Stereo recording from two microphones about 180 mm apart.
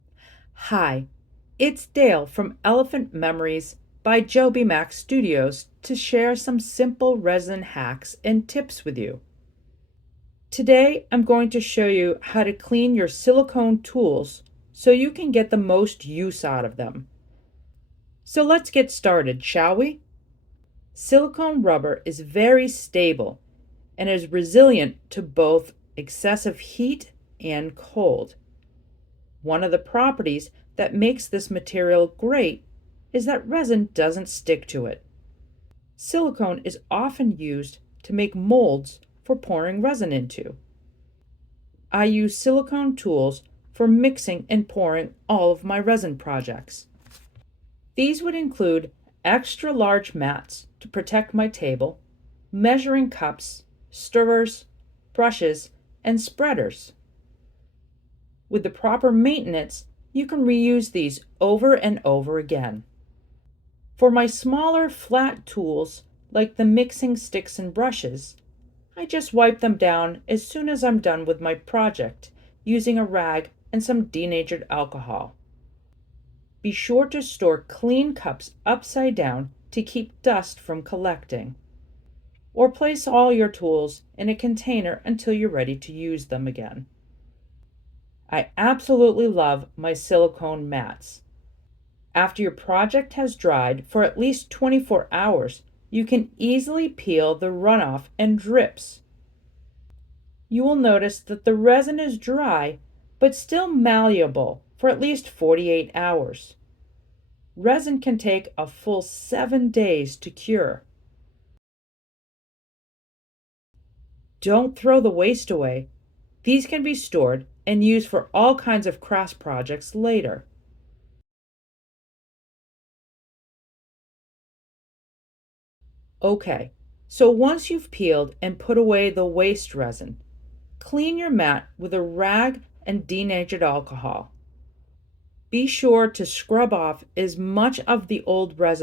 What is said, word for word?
Hi, it's Dale from Elephant Memories by Joby Max Studios to share some simple resin hacks and tips with you. Today I'm going to show you how to clean your silicone tools so you can get the most use out of them. So let's get started, shall we? Silicone rubber is very stable and is resilient to both excessive heat and cold. One of the properties that makes this material great is that resin doesn't stick to it. Silicone is often used to make molds for pouring resin into. I use silicone tools for mixing and pouring all of my resin projects. These would include extra large mats to protect my table, measuring cups, stirrers, brushes, and spreaders. With the proper maintenance, you can reuse these over and over again. For my smaller flat tools, like the mixing sticks and brushes, I just wipe them down as soon as I'm done with my project using a rag and some denatured alcohol. Be sure to store clean cups upside down to keep dust from collecting. Or place all your tools in a container until you're ready to use them again. I absolutely love my silicone mats. After your project has dried for at least twenty-four hours, you can easily peel the runoff and drips. You will notice that the resin is dry, but still malleable for at least forty-eight hours. Resin can take a full seven days to cure. Don't throw the waste away. These can be stored and used for all kinds of crafts projects later. Okay, so once you've peeled and put away the waste resin, clean your mat with a rag and denatured alcohol. Be sure to scrub off as much of the old resin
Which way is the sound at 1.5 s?
40° right (ahead or behind).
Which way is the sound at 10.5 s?
45° right (ahead or behind).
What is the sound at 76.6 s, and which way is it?
Speech, 40° right (ahead or behind).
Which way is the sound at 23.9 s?
45° right (ahead or behind).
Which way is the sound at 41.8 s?
45° right (ahead or behind).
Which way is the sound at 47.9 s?
40° right (ahead or behind).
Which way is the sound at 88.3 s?
45° right (ahead or behind).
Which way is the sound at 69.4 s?
40° right (ahead or behind).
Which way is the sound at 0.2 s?
40° right (ahead or behind).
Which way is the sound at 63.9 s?
40° right (ahead or behind).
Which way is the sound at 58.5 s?
40° right (ahead or behind).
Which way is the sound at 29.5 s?
40° right (ahead or behind).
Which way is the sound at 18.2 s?
40° right (ahead or behind).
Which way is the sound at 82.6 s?
40° right (ahead or behind).